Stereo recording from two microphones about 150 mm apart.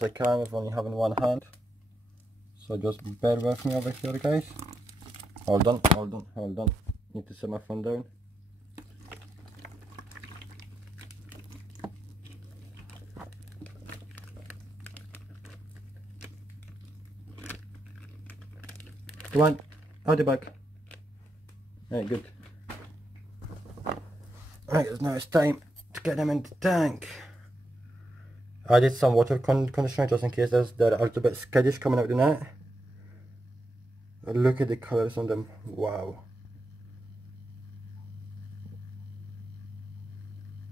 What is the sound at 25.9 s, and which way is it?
Speech, 5° right (ahead or behind).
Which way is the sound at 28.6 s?
Centre (ahead or behind).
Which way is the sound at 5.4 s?
30° right (ahead or behind).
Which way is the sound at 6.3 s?
Centre (ahead or behind).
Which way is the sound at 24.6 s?
20° right (ahead or behind).